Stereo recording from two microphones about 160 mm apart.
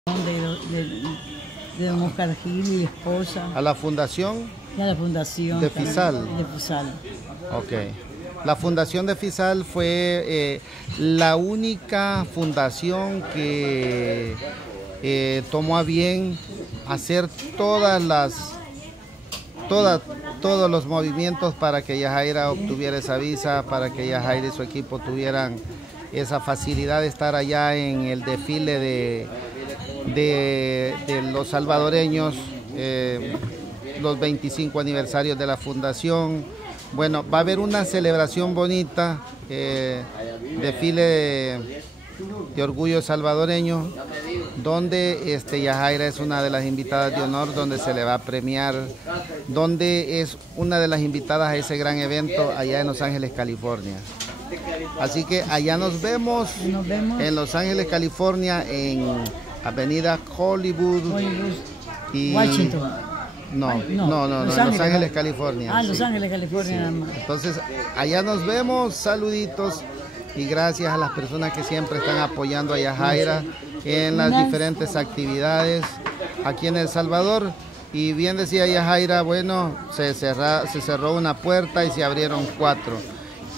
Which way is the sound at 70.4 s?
5° right (ahead or behind).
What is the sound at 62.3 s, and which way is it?
Speech, 25° left (ahead or behind).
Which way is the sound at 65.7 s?
30° left (ahead or behind).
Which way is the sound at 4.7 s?
30° left (ahead or behind).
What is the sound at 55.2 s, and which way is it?
Speech, 5° right (ahead or behind).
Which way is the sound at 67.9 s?
5° right (ahead or behind).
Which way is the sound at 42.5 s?
Centre (ahead or behind).